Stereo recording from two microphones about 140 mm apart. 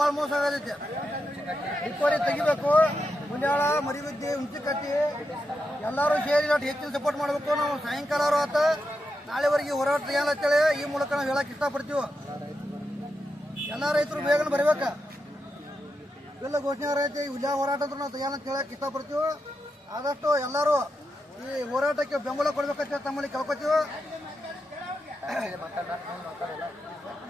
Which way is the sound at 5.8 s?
10° left (ahead or behind).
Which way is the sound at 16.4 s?
25° right (ahead or behind).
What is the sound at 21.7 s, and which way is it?
A man's voice, 5° right (ahead or behind).